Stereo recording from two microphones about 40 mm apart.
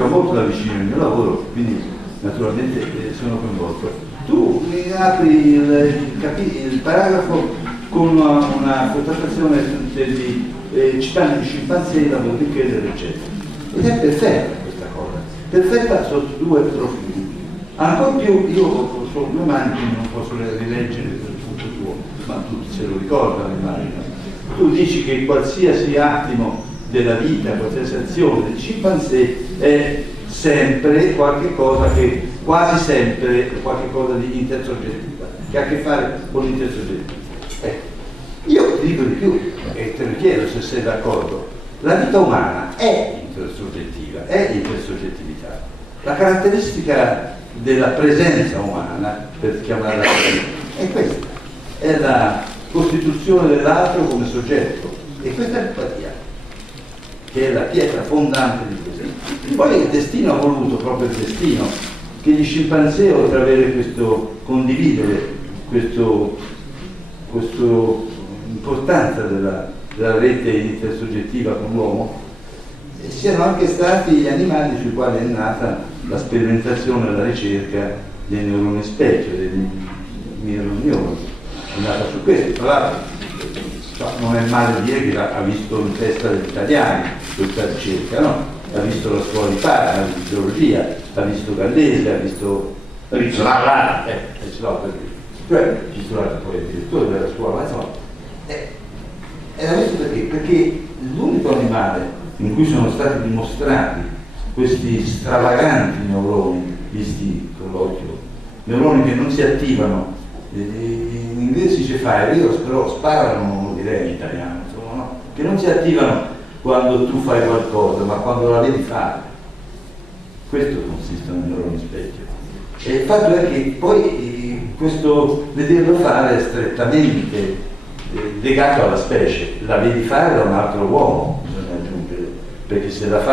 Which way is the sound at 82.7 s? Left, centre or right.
Centre.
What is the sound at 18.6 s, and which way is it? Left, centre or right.
A man's voice, centre.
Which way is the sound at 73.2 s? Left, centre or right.
Centre.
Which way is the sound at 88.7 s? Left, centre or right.
Centre.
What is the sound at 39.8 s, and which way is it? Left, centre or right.
A man's voice, centre.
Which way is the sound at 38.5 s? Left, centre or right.
Centre.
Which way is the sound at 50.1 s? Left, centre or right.
Right.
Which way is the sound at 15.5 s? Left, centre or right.
Centre.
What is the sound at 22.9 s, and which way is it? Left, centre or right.
A man's voice, centre.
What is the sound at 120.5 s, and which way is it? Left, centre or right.
Speech, centre.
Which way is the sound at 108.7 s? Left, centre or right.
Centre.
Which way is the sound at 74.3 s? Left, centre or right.
Centre.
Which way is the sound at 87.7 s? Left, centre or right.
Centre.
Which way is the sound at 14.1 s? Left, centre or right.
Centre.